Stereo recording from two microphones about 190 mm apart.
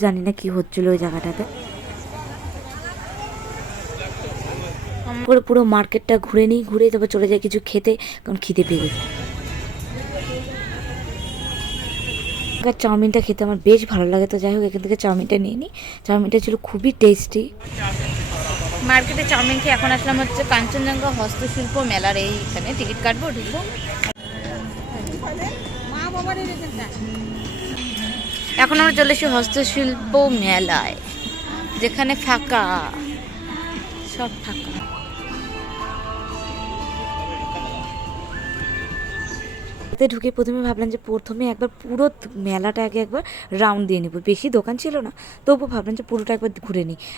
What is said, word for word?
জানি না কি হচ্ছিল ওই জায়গাটাতে। করে পুরো মার্কেটটা ঘুরে নিই, ঘুরে তারপর চলে যাই কিছু খেতে, কারণ খিদে পেয়ে গেছে। চাউমিনটা খেতে আমার বেশ ভালো লাগে, তো যাই হোক এখান থেকে চাউমিনটা নিয়ে নিই। চাউমিনটা ছিল খুবই টেস্টি। মার্কেটে চাউমিন খেয়ে এখন আসলাম হচ্ছে কাঞ্চনজঙ্ঘা হস্তশিল্প মেলার এইখানে। টিকিট কাটবো, ঢুকবো। এখন আমরা চলে এসেছি হস্তশিল্প মেলায়, যেখানে ফাঁকা, সব ফাঁকা। ঢুকে প্রথমে ভাবলাম যে প্রথমে একবার পুরো মেলাটা আগে একবার রাউন্ড দিয়ে নিব। বেশি দোকান ছিল না, তবু ভাবলাম যে পুরোটা একবার ঘুরে নিই।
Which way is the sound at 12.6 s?
20° right (ahead or behind).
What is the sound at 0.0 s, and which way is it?
A woman's voice, 10° right (ahead or behind).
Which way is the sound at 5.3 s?
25° right (ahead or behind).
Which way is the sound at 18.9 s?
Centre (ahead or behind).